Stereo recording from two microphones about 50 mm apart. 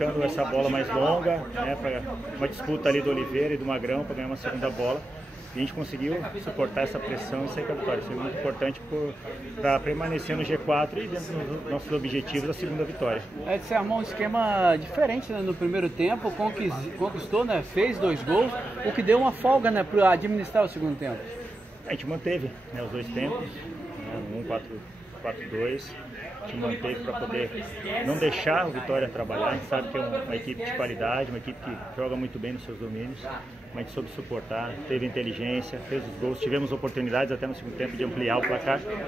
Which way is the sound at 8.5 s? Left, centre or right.
Centre.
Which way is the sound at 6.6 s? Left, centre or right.
Centre.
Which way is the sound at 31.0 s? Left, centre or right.
Centre.